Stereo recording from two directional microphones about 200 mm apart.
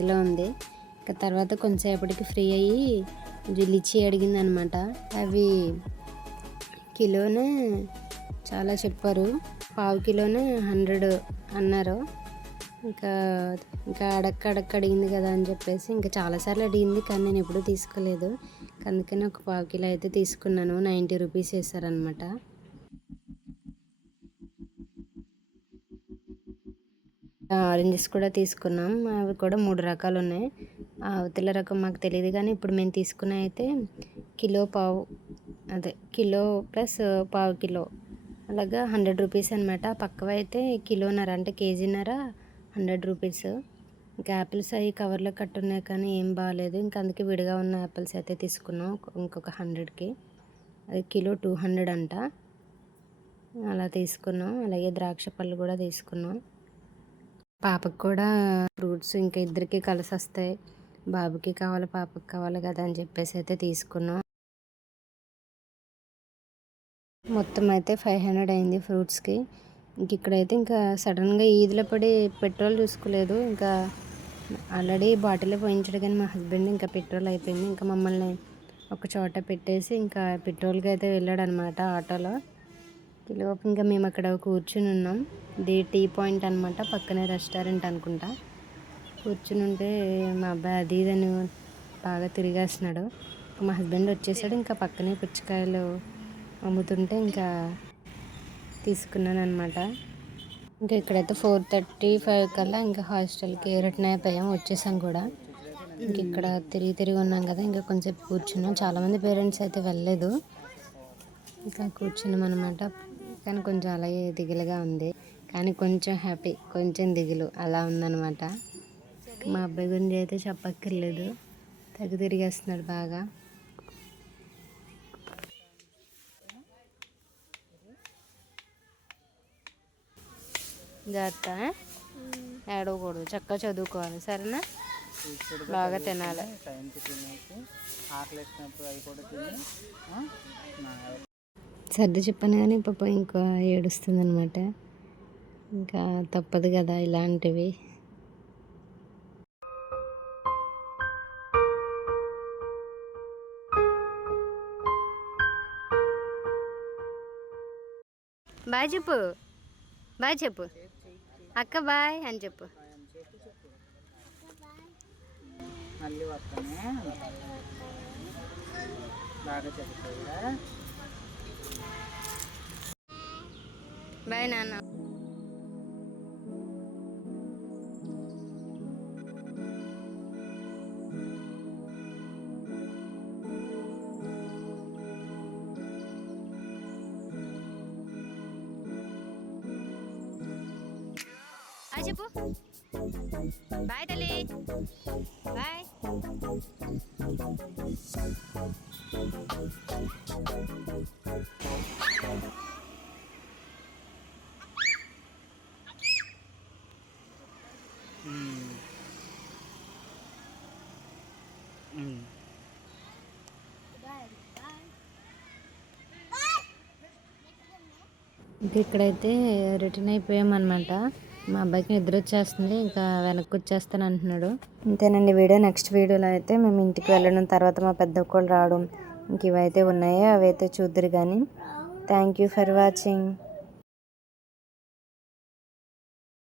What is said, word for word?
ఇలా ఉంది. ఇంకా తర్వాత కొంచెంసేపటికి ఫ్రీ అయ్యి లిచ్చి అడిగింది అనమాట. అవి కిలోనే చాలా చెప్పారు, పావు కిలోనే హండ్రెడ్ అన్నారు. ఇంకా ఇంకా అడక్క అడక్క అడిగింది కదా అని చెప్పేసి ఇంకా చాలాసార్లు అడిగింది, కానీ నేను ఎప్పుడూ తీసుకోలేదు. అందుకని ఒక పావు కిలో అయితే తీసుకున్నాను. Ninety rupees వేసారనమాట. ఆరెంజెస్ కూడా తీసుకున్నాం. అవి కూడా మూడు రకాలు ఉన్నాయి. అవతల రకం మాకు తెలియదు, కానీ ఇప్పుడు మేము తీసుకున్న అయితే కిలో పావు అదే కిలో ప్లస్ పావు కిలో అలాగా హండ్రెడ్ రూపీస్ అనమాట. పక్కవ అయితే కిలోన్నర అంటే కేజీన్నర హండ్రెడ్ రూపీస్. ఇంకా యాపిల్స్ అవి కవర్లో కట్టున్నాయి కానీ ఏం బాగాలేదు. ఇంకా అందుకే విడిగా ఉన్న యాపిల్స్ అయితే తీసుకున్నాం ఇంకొక హండ్రెడ్కి. అది కిలో టూ హండ్రెడ్ అంట. అలా తీసుకున్నాం. అలాగే ద్రాక్ష పళ్ళు కూడా తీసుకున్నాం. పాపకు కూడా ఫ్రూట్స్ ఇంకా ఇద్దరికి కలిసి వస్తాయి, బాబుకి కావాలి పాపకి కావాలి కదా అని చెప్పేసి అయితే తీసుకున్నాం. మొత్తం అయితే ఫైవ్ హండ్రెడ్ అయింది ఫ్రూట్స్కి. ఇంక ఇక్కడైతే ఇంకా సడన్గా ఈదులో పడి పెట్రోల్ చూసుకోలేదు. ఇంకా ఆల్రెడీ బాటిల్లో పోయించాడు, కానీ మా హస్బెండ్ ఇంకా పెట్రోల్ అయిపోయింది. ఇంకా మమ్మల్ని ఒక చోట పెట్టేసి ఇంకా పెట్రోల్కి అయితే వెళ్ళాడు అనమాట ఆటోలో. లోపు ఇంకా మేము అక్కడ కూర్చుని ఉన్నాం. ది టీ పాయింట్ అనమాట, పక్కనే రెస్టారెంట్ అనుకుంటా. కూర్చుని ఉంటే మా అబ్బాయి అది ఇదని బాగా తిరిగేస్తున్నాడు. మా హస్బెండ్ వచ్చేసాడు. ఇంకా పక్కనే పుచ్చకాయలు అమ్ముతుంటే ఇంకా తీసుకున్నాను అనమాట. ఇంకా ఇక్కడైతే ఫోర్ థర్టీ ఫైవ్ కల్లా ఇంకా హాస్టల్కి రిటర్న్ అయిపోయాం, వచ్చేసాం కూడా. ఇంక ఇక్కడ తిరిగి తిరిగి ఉన్నాం కదా, ఇంకా కొంచెం కూర్చున్నాం. చాలామంది పేరెంట్స్ అయితే వెళ్ళలేదు, ఇంకా కూర్చున్నాం అనమాట. కానీ కొంచెం అలాగే దిగులుగా ఉంది, కానీ కొంచెం హ్యాపీ, కొంచెం దిగులు అలా ఉందన్నమాట. మా అబ్బాయి గురించి అయితే చెప్పక్కర్లేదు, తగ్గి తిరిగేస్తున్నాడు బాగా. జాగ్రత్త, ఏడవకూడదు, చక్కగా చదువుకోవాలి సరేనా, బాగా తినాలి. సర్ది చెప్పాను కానీ పాప ఇంకా ఏడుస్తుంది అనమాట. ఇంకా తప్పదు కదా ఇలాంటివి. బాయ్ చెప్పు, బాయ్ చెప్పు అక్క, బాయ్ అని చెప్పు. మళ్ళీ వస్తానే బాగా చెప్తా. బాయ్ నాన్న. బాయ్ చెప్పు. బాయ్ తల్లి, బాయ్. ఇంక ఇక్కడైతే రిటర్న్ అయిపోయామన్నమాట. మా అబ్బాయికి నిద్ర వచ్చేస్తుంది, ఇంకా వెనక్కి వచ్చేస్తాను అంటున్నాడు. అంతేనండి వీడియో. నెక్స్ట్ వీడియోలో అయితే మేము ఇంటికి వెళ్ళడం, తర్వాత మా పెద్ద ఒక్కళ్ళు రావడం, ఇంక ఇవైతే ఉన్నాయో అవైతే చూద్దరు కానీ. Thank you for watching.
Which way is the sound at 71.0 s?
15° right (ahead or behind).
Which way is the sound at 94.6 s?
15° right (ahead or behind).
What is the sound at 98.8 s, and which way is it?
A woman's voice, 15° right (ahead or behind).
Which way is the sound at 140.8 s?
50° left (ahead or behind).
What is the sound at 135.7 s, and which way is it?
Speech, 5° left (ahead or behind).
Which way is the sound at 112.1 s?
20° right (ahead or behind).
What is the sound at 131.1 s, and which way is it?
Speech, 5° right (ahead or behind).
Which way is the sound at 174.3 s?
15° left (ahead or behind).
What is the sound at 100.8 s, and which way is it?
A woman's voice, 25° right (ahead or behind).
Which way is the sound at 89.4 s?
5° right (ahead or behind).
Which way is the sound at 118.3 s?
15° right (ahead or behind).